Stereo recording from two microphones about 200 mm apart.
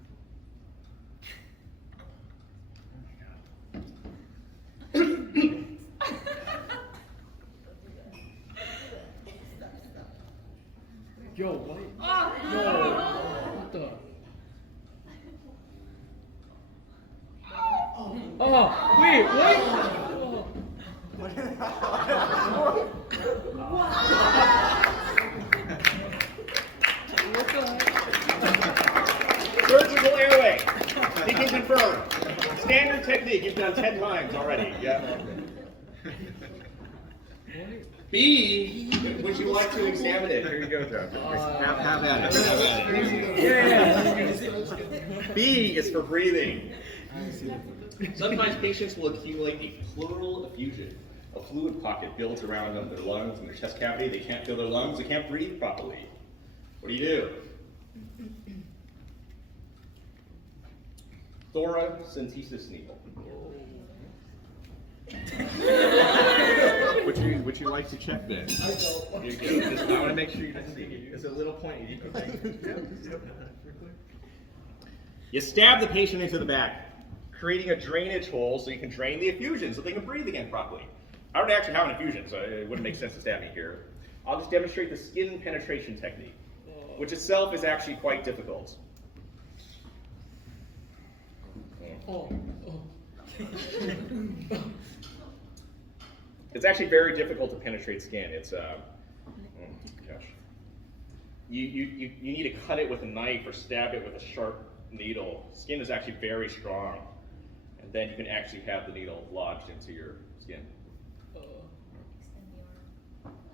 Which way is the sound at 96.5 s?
15° left (ahead or behind).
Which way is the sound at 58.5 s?
45° left (ahead or behind).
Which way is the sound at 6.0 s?
55° right (ahead or behind).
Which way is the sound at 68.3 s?
25° left (ahead or behind).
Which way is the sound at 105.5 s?
10° left (ahead or behind).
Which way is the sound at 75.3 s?
35° left (ahead or behind).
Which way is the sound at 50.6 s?
20° left (ahead or behind).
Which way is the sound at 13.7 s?
55° left (ahead or behind).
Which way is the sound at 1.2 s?
60° right (ahead or behind).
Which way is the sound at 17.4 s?
55° right (ahead or behind).